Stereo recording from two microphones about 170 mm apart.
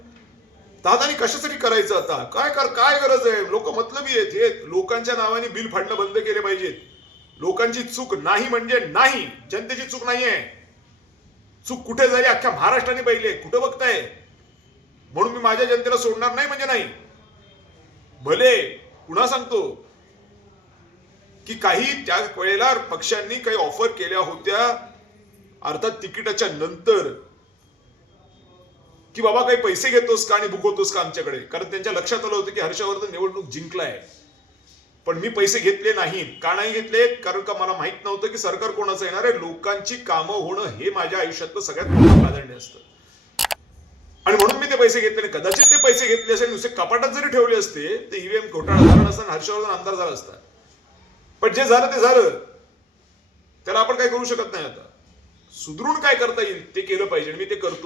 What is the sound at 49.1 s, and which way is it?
A man's voice, 15° right (ahead or behind).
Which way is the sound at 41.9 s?
Centre (ahead or behind).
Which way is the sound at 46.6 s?
15° right (ahead or behind).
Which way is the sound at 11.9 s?
20° right (ahead or behind).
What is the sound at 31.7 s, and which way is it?
A man's voice, 15° right (ahead or behind).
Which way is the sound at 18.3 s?
20° right (ahead or behind).